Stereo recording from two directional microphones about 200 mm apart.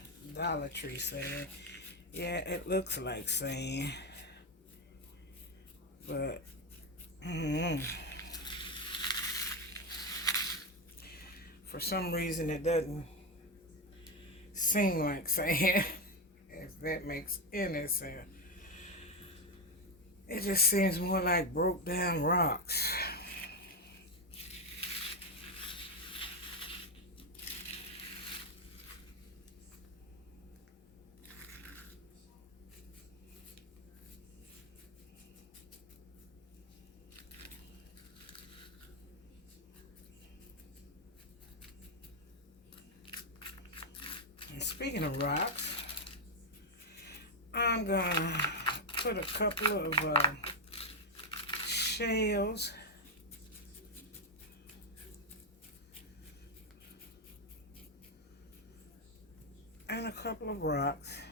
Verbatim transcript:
Dollar Tree sale. Yeah, it looks like sand, but mm, for some reason it doesn't seem like sand. If that makes any sense. It just seems more like broke down rocks. And speaking of rocks, I'm gonna put a couple of uh, shells and a couple of rocks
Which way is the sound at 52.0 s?
55° left (ahead or behind).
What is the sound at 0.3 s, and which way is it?
Speech, 60° left (ahead or behind).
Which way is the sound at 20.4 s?
50° left (ahead or behind).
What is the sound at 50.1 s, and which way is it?
Crushing, 30° left (ahead or behind).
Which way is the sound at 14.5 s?
40° left (ahead or behind).